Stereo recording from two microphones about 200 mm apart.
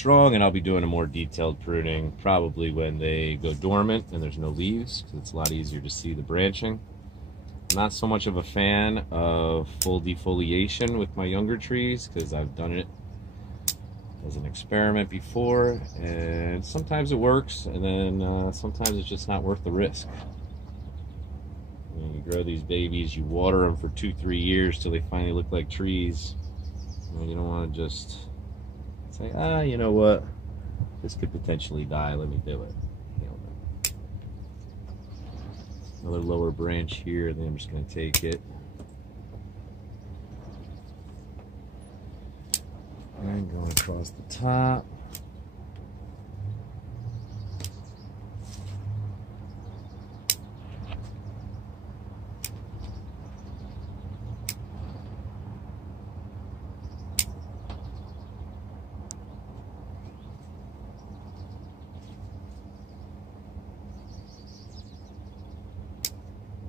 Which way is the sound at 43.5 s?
45° left (ahead or behind).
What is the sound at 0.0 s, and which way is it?
Speech, 40° left (ahead or behind).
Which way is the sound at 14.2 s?
35° left (ahead or behind).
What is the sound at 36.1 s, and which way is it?
Speech, 30° left (ahead or behind).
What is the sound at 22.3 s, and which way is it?
Speech, 30° left (ahead or behind).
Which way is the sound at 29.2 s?
30° left (ahead or behind).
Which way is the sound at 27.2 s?
30° left (ahead or behind).